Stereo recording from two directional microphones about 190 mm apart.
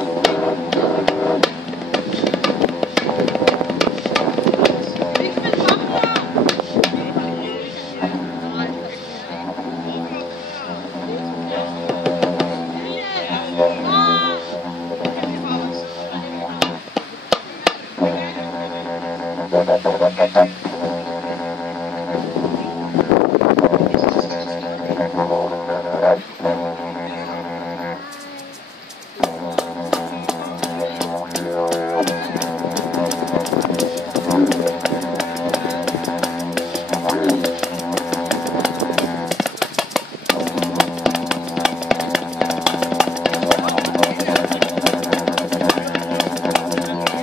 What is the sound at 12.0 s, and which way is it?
Music, 5° right (ahead or behind).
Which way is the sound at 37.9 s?
5° right (ahead or behind).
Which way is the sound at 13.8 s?
90° left.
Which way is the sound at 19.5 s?
5° left (ahead or behind).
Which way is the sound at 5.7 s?
Centre (ahead or behind).